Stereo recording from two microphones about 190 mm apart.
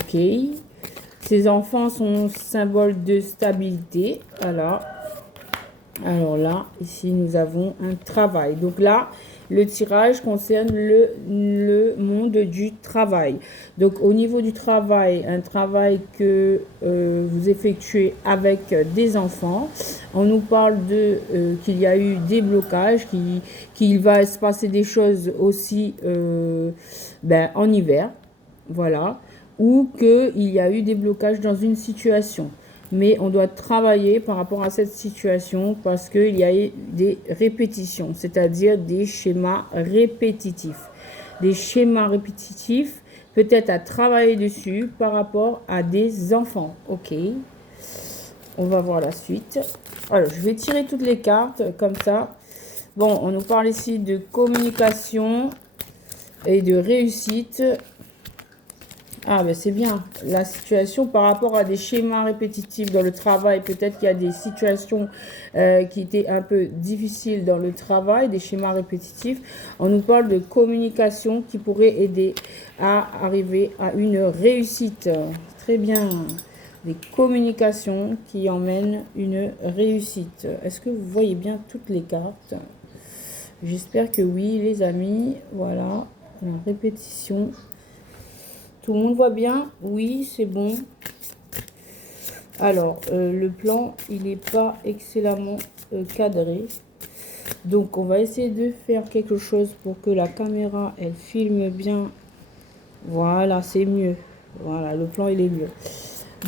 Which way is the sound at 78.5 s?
60° left (ahead or behind).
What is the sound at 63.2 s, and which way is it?
Speech, 60° left (ahead or behind).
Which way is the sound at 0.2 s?
80° left.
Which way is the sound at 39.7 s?
75° left (ahead or behind).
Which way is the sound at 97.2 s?
40° left (ahead or behind).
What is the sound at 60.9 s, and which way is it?
Speech, 70° left (ahead or behind).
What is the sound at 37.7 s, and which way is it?
Speech, 35° left (ahead or behind).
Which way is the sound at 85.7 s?
65° left (ahead or behind).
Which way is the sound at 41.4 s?
35° left (ahead or behind).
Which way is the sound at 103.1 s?
40° left (ahead or behind).